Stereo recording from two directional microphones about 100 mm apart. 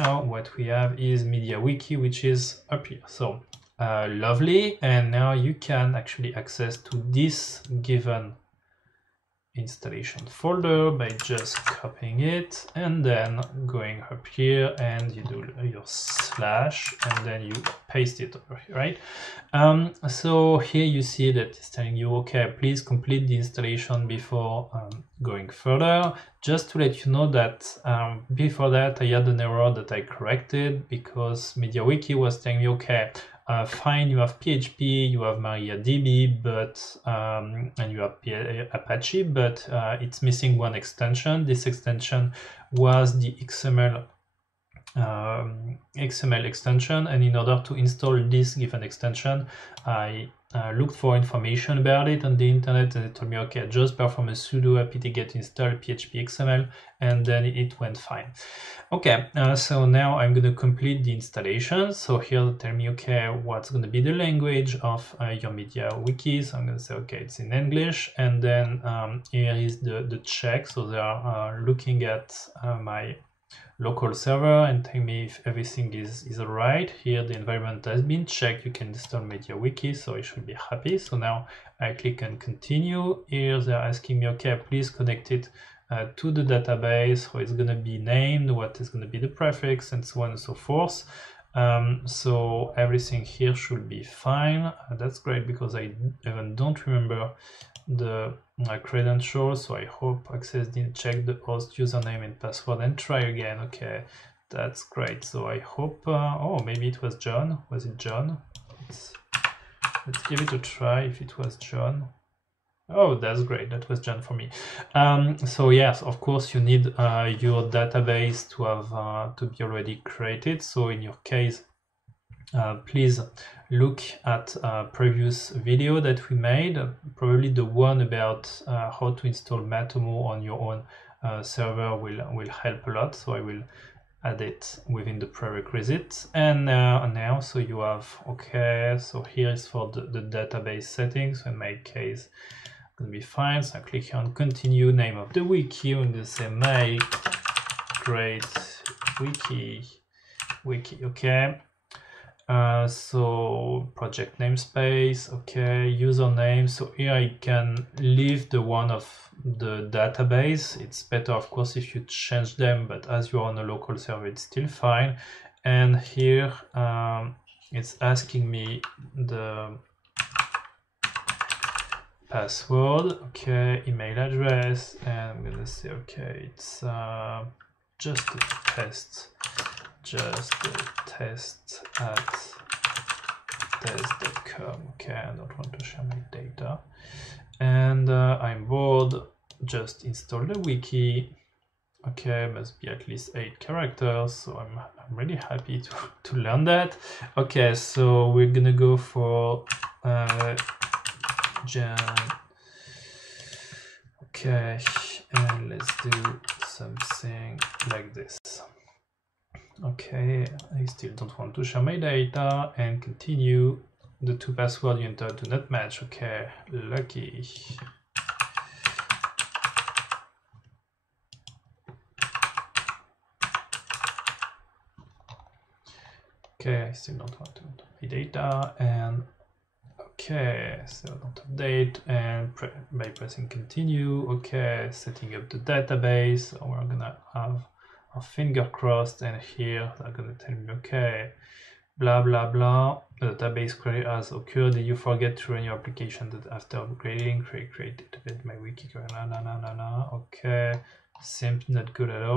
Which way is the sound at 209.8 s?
5° left (ahead or behind).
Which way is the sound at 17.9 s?
5° left (ahead or behind).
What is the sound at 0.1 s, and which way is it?
Speech, 5° left (ahead or behind).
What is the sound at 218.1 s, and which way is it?
Computer keyboard, 15° left (ahead or behind).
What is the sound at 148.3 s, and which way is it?
Typing, 10° left (ahead or behind).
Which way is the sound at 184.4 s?
5° left (ahead or behind).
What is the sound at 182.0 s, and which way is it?
Speech, 15° left (ahead or behind).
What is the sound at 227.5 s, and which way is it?
Speech, 5° left (ahead or behind).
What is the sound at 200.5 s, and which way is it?
Computer keyboard, 15° left (ahead or behind).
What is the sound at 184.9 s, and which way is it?
Speech, 5° left (ahead or behind).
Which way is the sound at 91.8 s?
5° left (ahead or behind).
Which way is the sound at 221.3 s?
5° right (ahead or behind).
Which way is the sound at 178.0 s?
10° left (ahead or behind).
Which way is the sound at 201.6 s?
Centre (ahead or behind).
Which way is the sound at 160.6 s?
Centre (ahead or behind).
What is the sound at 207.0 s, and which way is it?
Typing, 5° left (ahead or behind).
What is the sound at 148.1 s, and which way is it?
Speech, centre (ahead or behind).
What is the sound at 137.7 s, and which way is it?
Speech, 5° left (ahead or behind).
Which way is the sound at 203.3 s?
Centre (ahead or behind).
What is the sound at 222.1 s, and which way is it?
Computer keyboard, 15° left (ahead or behind).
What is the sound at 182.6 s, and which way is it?
Typing, 10° left (ahead or behind).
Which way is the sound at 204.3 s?
5° left (ahead or behind).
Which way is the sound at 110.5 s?
5° left (ahead or behind).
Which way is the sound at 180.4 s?
5° left (ahead or behind).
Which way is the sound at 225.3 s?
5° right (ahead or behind).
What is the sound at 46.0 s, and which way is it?
Speech, 5° left (ahead or behind).